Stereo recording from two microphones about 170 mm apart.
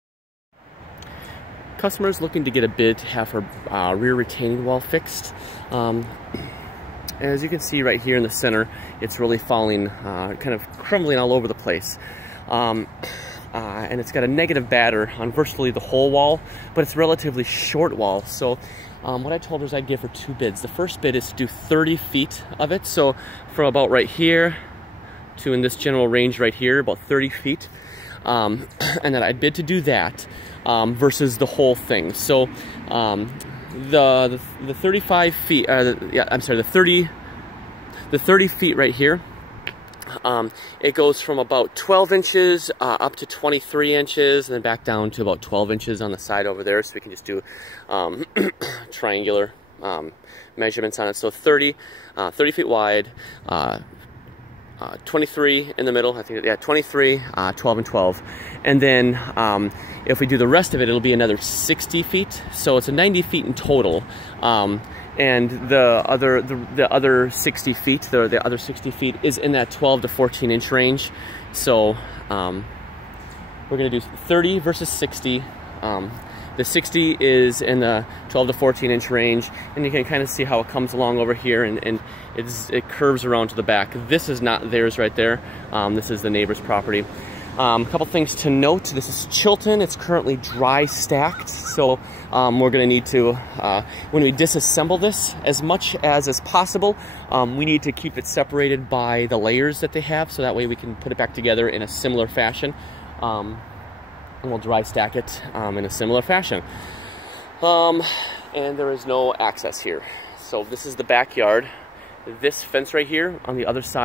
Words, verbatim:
Customers looking to get a bid to have her uh, rear retaining wall fixed. Um, as you can see right here in the center, it's really falling, uh, kind of crumbling all over the place. Um, uh, and it's got a negative batter on virtually the whole wall, but it's a relatively short wall. So um, what I told her is I'd give her two bids. The first bid is to do thirty feet of it. So from about right here to in this general range right here, about thirty feet. Um, and then I'd bid to do that um, versus the whole thing. So um, the, the the thirty-five feet, uh, the, yeah, I'm sorry, the thirty, the thirty feet right here. Um, it goes from about twelve inches uh, up to twenty-three inches, and then back down to about twelve inches on the side over there. So we can just do um, triangular um, measurements on it. So thirty, uh, thirty feet wide. Uh, Uh, twenty-three in the middle, I think, yeah, twenty-three, uh, twelve, and twelve. And then um, if we do the rest of it, it'll be another sixty feet. So it's a ninety feet in total. Um, and the other, the, the other sixty feet, the, the other sixty feet is in that twelve to fourteen inch range. So um, we're gonna do thirty versus sixty. Um, The sixty is in the twelve to fourteen inch range, and you can kind of see how it comes along over here, and, and it's, it curves around to the back. This is not theirs right there. Um, this is the neighbor's property. Um, a couple things to note. This is Chilton. It's currently dry stacked, so um, we're going to need to, uh, when we disassemble this, as much as is possible, um, we need to keep it separated by the layers that they have, so that way we can put it back together in a similar fashion. Um, and we'll dry stack it um, in a similar fashion. Um, and there is no access here. So this is the backyard. This fence right here on the other side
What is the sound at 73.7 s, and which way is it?
Speech, 35° left (ahead or behind).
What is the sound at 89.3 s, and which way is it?
Speech, 25° left (ahead or behind).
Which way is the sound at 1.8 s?
15° left (ahead or behind).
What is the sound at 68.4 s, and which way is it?
Speech, 30° left (ahead or behind).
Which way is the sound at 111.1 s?
10° left (ahead or behind).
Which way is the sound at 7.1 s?
15° left (ahead or behind).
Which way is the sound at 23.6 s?
10° left (ahead or behind).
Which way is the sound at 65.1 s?
15° left (ahead or behind).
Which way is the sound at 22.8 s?
25° left (ahead or behind).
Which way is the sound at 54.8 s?
25° left (ahead or behind).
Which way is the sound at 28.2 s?
25° left (ahead or behind).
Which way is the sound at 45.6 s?
30° left (ahead or behind).